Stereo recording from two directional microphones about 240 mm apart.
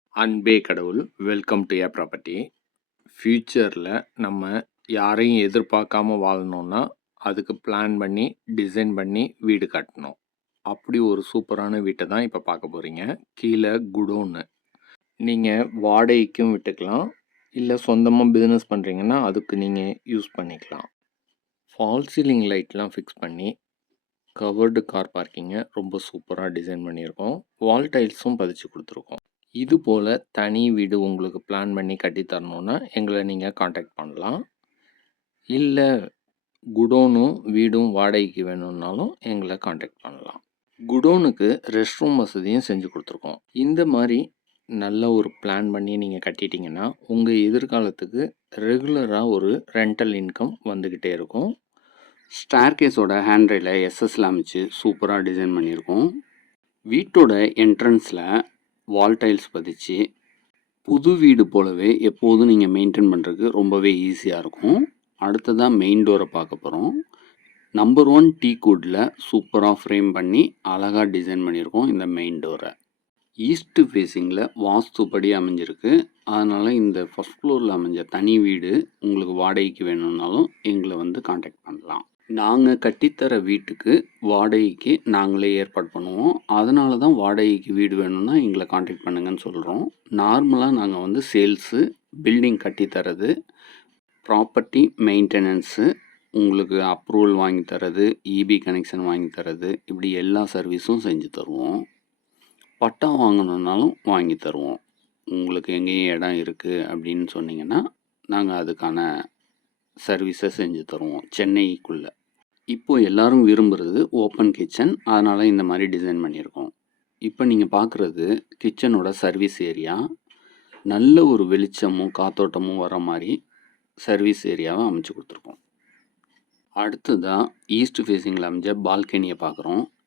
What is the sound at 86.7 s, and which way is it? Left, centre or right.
Speech, left.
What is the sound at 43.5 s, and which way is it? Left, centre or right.
Speech, left.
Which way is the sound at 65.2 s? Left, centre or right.
Left.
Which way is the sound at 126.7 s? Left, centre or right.
Left.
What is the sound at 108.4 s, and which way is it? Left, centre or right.
Speech, left.